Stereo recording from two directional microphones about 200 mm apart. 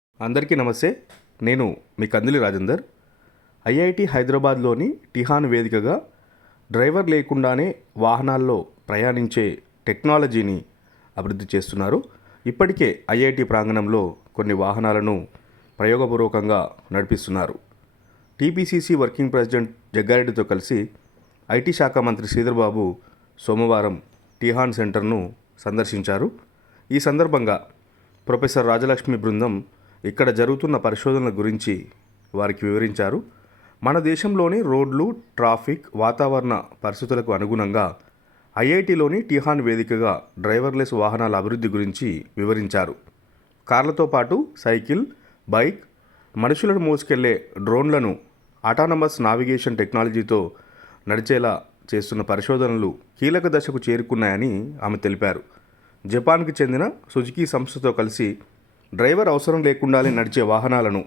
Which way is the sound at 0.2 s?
20° left (ahead or behind).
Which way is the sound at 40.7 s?
15° left (ahead or behind).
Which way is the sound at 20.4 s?
20° left (ahead or behind).